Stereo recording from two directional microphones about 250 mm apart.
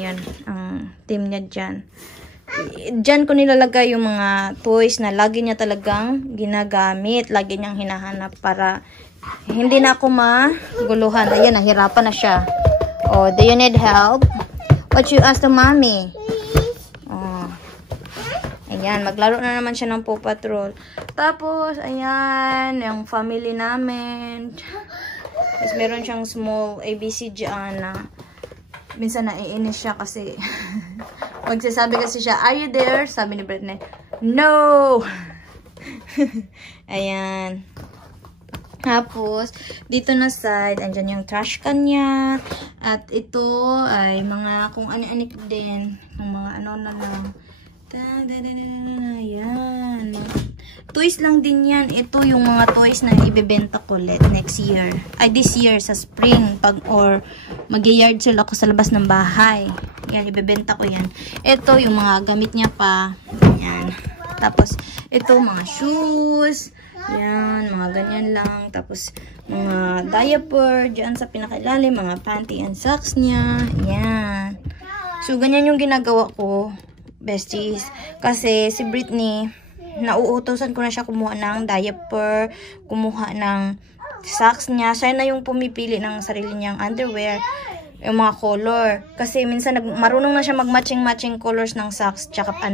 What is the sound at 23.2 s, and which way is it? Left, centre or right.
A woman's voice, centre.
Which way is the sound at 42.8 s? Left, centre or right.
Centre.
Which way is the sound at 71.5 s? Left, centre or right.
Right.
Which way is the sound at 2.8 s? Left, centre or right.
Centre.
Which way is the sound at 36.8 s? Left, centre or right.
Centre.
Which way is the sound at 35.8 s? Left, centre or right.
Centre.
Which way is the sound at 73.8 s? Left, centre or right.
Centre.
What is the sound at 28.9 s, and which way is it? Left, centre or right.
A woman's voice, centre.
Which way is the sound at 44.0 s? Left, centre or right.
Right.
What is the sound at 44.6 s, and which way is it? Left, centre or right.
A woman's voice, right.